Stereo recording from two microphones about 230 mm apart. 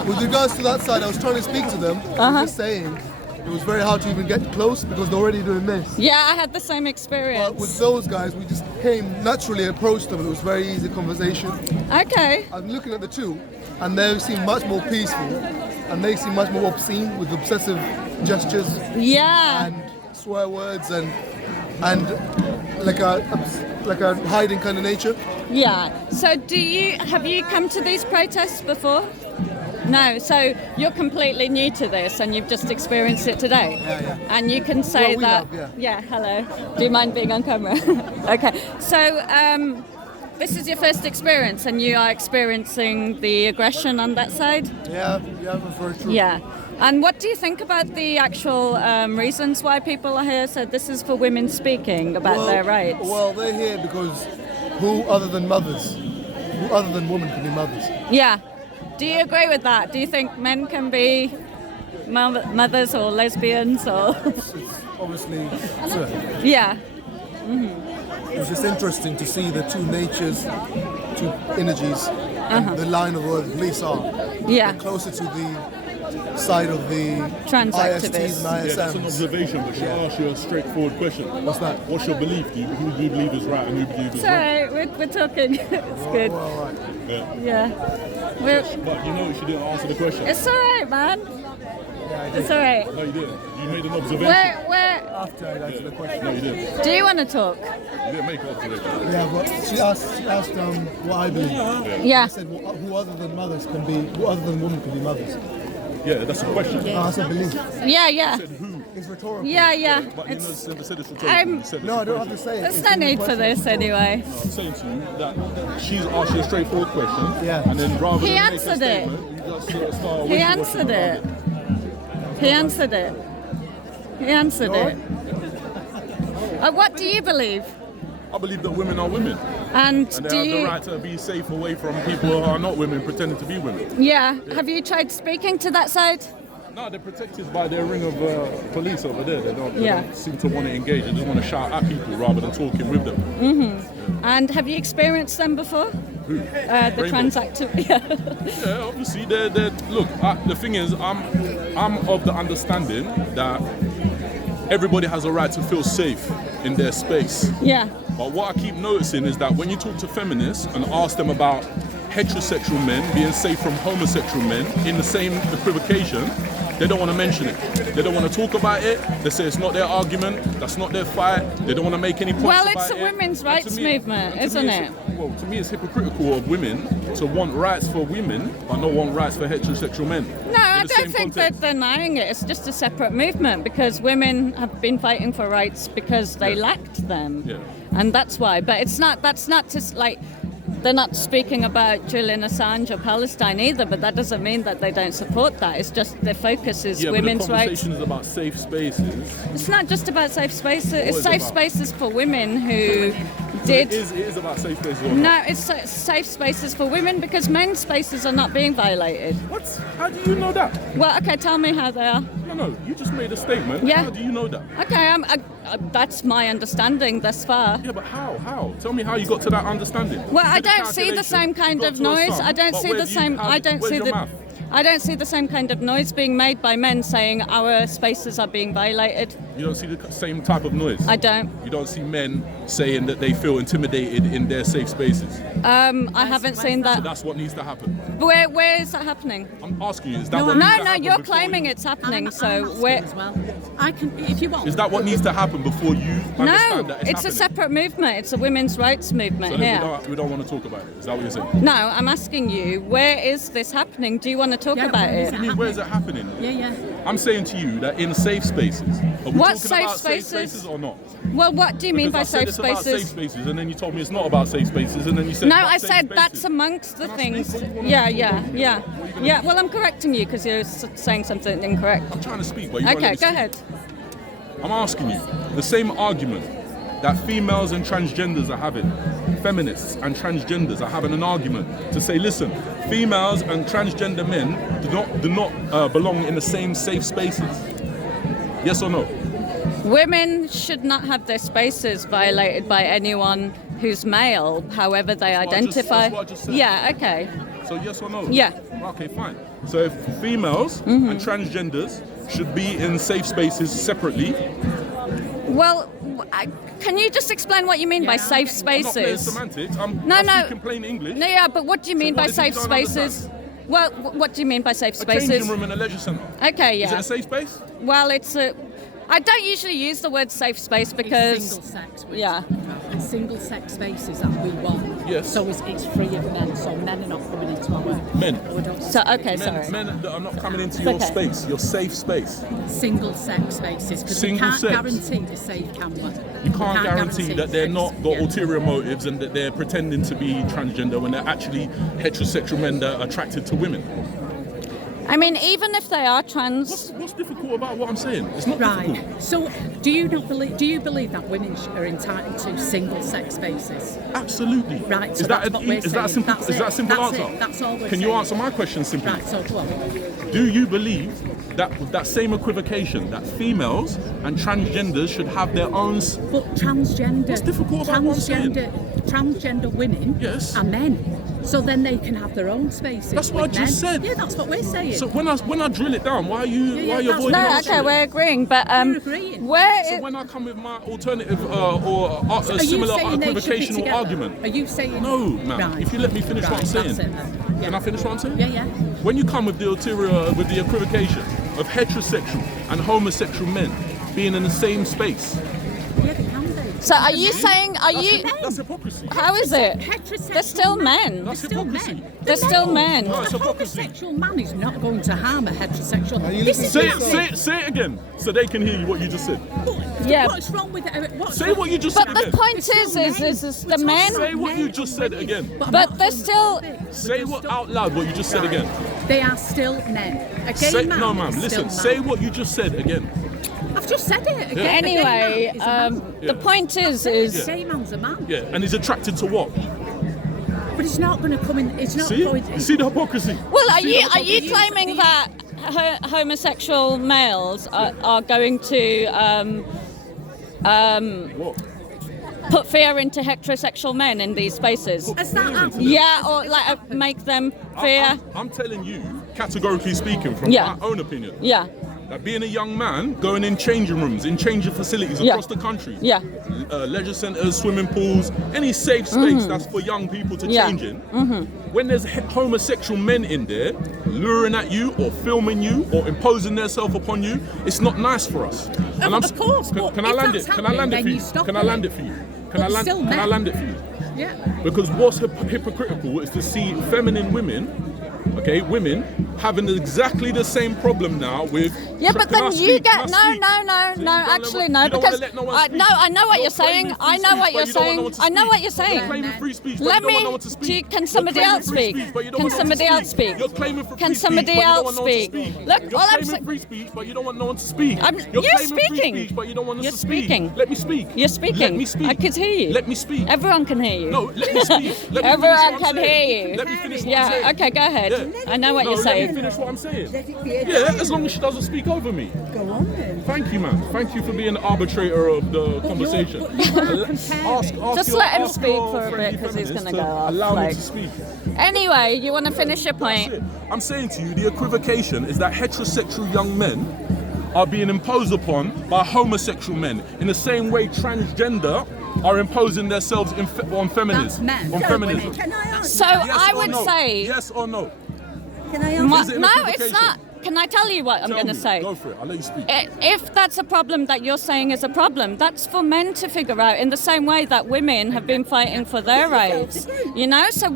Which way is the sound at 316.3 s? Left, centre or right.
Left.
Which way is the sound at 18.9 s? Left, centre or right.
Left.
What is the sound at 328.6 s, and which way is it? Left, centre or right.
A woman's voice, right.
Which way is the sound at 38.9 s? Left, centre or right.
Right.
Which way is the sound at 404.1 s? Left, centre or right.
Right.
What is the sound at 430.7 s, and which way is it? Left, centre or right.
Speech, right.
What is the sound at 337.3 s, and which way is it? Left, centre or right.
Speech, centre.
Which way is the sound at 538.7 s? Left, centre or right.
Right.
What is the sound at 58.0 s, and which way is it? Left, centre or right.
Speech, right.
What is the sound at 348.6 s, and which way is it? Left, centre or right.
A woman's voice, right.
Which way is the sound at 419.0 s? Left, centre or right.
Right.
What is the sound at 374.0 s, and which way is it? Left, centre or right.
A woman's voice, right.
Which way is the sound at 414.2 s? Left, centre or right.
Centre.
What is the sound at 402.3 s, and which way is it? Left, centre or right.
A woman's voice, left.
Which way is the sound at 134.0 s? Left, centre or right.
Right.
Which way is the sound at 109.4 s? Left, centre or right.
Right.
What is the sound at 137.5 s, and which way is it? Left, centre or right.
A man's voice, centre.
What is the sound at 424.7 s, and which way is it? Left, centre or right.
A woman's voice, left.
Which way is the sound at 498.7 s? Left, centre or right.
Left.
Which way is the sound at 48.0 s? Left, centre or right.
Right.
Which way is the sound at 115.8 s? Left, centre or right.
Centre.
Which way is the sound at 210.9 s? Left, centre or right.
Left.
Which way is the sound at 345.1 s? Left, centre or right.
Centre.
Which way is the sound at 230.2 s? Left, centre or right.
Centre.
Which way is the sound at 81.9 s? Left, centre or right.
Right.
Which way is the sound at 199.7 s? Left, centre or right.
Left.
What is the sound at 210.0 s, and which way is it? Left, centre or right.
Speech, centre.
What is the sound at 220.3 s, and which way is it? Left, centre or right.
Speech, left.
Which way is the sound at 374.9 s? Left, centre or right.
Centre.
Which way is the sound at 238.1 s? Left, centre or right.
Left.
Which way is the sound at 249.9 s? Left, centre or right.
Centre.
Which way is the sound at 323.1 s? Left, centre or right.
Right.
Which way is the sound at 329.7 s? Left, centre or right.
Centre.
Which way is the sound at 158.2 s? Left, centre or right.
Centre.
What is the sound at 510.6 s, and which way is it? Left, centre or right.
Speech, centre.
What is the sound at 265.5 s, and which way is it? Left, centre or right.
A woman's voice, left.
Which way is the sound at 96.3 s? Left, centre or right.
Right.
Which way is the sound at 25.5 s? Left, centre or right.
Left.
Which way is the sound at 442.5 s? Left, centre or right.
Left.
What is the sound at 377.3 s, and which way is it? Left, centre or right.
Speech, centre.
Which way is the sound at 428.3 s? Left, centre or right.
Centre.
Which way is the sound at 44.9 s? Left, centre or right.
Centre.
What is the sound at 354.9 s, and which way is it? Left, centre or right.
A woman's voice, right.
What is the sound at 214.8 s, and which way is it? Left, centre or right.
Speech, left.